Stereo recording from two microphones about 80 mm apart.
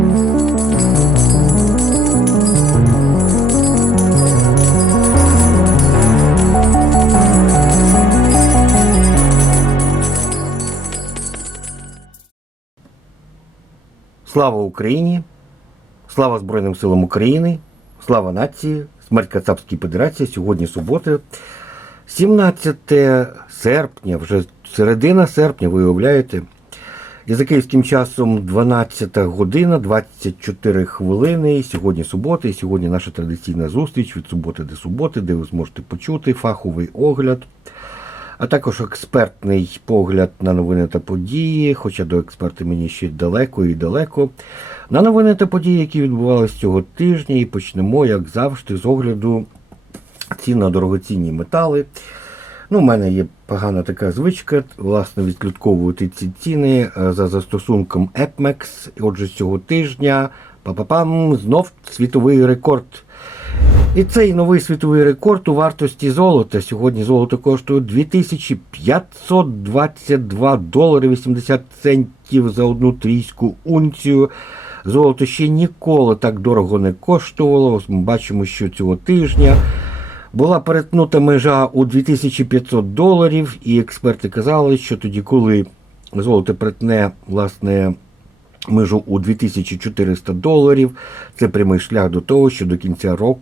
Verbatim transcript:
Слава Україні! Слава Збройним силам України! Слава нації! Смерть Кацапській Федерації! Сьогодні субота, сімнадцяте серпня, вже середина серпня, ви уявляєте. І за київським часом дванадцята година, двадцять чотири хвилини. Сьогодні субота, і сьогодні наша традиційна зустріч від суботи до суботи, де ви зможете почути фаховий огляд, а також експертний погляд на новини та події, хоча до експерта мені ще далеко і далеко, на новини та події, які відбувалися цього тижня, і почнемо, як завжди, з огляду цін на дорогоцінні метали. Ну, у мене є погана така звичка, власне, відслідковувати ці ціни за застосунком епмекс. Отже, цього тижня, па-па-пам, знов світовий рекорд. І цей новий світовий рекорд у вартості золота. Сьогодні золото коштує дві тисячі п'ятсот двадцять два долари вісімдесят центів за одну трійську унцію. Золото ще ніколи так дорого не коштувало. Ось ми бачимо, що цього тижня була перетнута межа у дві тисячі п'ятсот доларів, і експерти казали, що тоді, коли золото перетне, власне, межу у дві тисячі чотириста доларів, це прямий шлях до того, що до кінця року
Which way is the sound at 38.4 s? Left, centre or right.
Right.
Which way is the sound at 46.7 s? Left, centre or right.
Right.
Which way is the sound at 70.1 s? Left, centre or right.
Right.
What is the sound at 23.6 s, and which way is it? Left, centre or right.
Speech, right.